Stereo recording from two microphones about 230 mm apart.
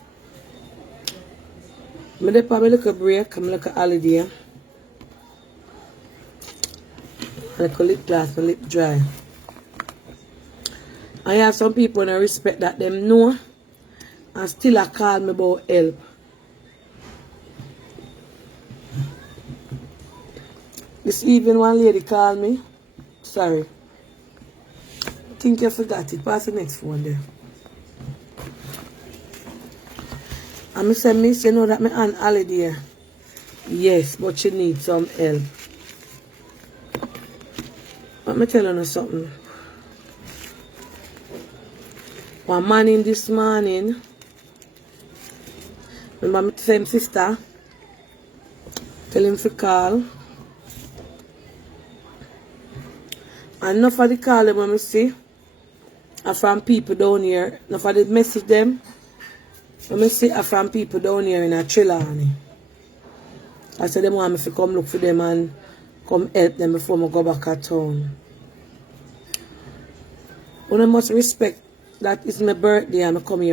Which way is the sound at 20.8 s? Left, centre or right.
Centre.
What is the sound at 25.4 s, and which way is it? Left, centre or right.
A woman's voice, centre.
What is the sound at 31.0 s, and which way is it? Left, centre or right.
A woman's voice, centre.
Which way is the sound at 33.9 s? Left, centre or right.
Centre.